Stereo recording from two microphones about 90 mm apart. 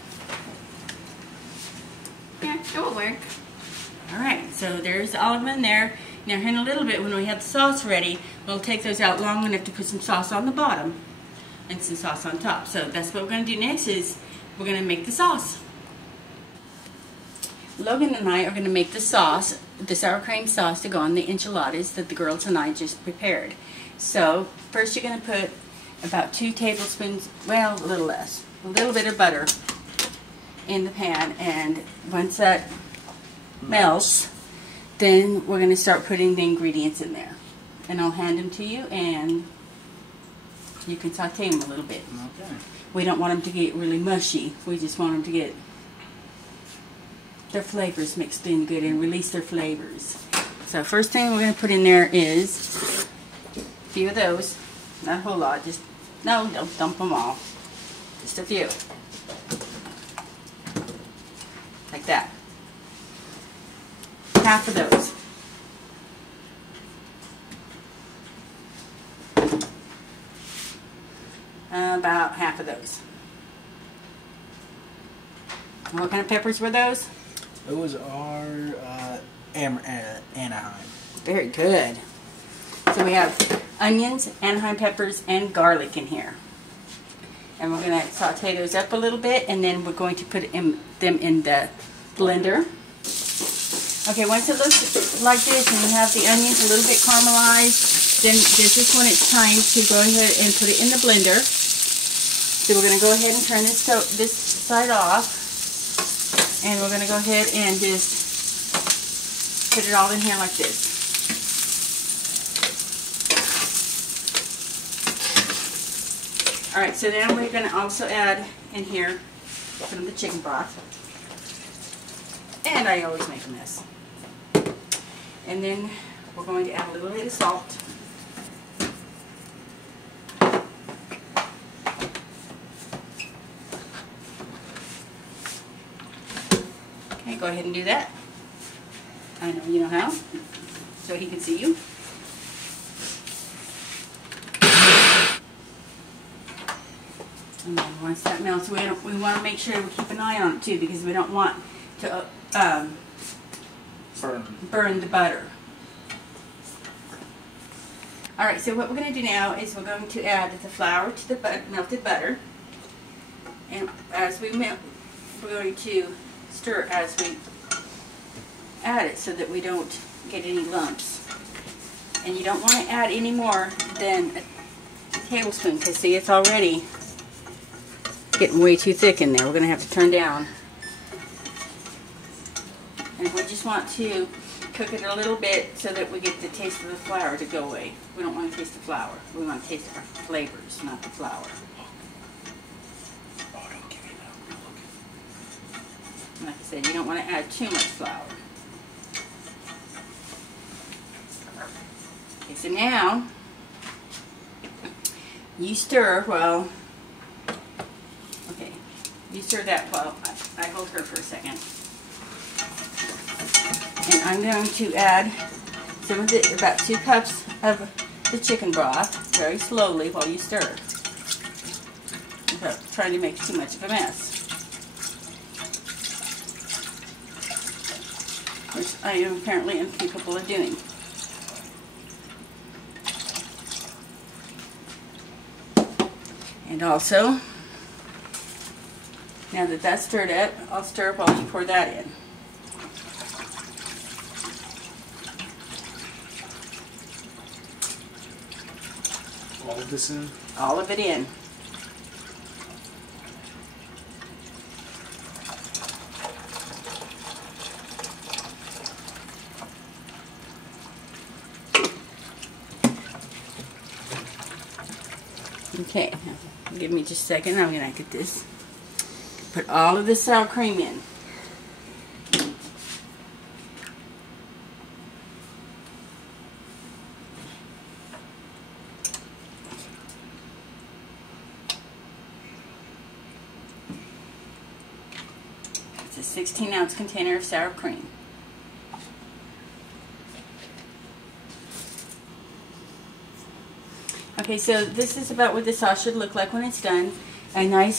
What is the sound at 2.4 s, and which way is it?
Speech, 20° left (ahead or behind).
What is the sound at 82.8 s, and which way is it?
Stir, 20° right (ahead or behind).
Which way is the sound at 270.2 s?
20° left (ahead or behind).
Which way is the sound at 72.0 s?
20° left (ahead or behind).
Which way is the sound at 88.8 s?
10° left (ahead or behind).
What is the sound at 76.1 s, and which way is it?
A woman's voice, 25° left (ahead or behind).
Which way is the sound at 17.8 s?
5° left (ahead or behind).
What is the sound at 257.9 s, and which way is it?
Water tap, centre (ahead or behind).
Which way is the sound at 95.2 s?
5° right (ahead or behind).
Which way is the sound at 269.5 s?
5° left (ahead or behind).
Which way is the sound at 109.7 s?
Centre (ahead or behind).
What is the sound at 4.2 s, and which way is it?
A woman's voice, 10° left (ahead or behind).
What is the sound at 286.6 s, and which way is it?
A woman's voice, 15° left (ahead or behind).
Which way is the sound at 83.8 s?
20° right (ahead or behind).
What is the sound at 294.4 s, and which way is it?
A woman's voice, 20° right (ahead or behind).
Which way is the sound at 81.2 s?
45° left (ahead or behind).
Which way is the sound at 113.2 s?
Centre (ahead or behind).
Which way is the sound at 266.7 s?
50° left (ahead or behind).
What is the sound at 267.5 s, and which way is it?
A woman's voice, 35° left (ahead or behind).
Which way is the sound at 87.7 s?
15° right (ahead or behind).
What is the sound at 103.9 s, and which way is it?
Frying, 5° left (ahead or behind).